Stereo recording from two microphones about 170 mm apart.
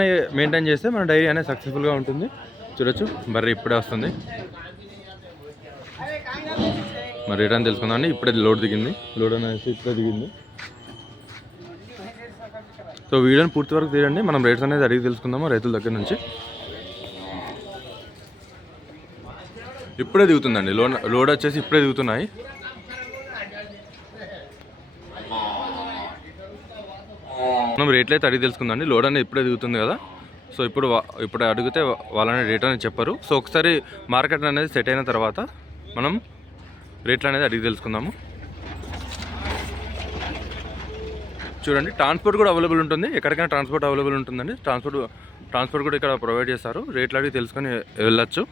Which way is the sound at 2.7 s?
15° left (ahead or behind).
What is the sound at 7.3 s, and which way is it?
Speech, 5° left (ahead or behind).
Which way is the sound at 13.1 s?
5° right (ahead or behind).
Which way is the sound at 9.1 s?
20° left (ahead or behind).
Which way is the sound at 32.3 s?
5° right (ahead or behind).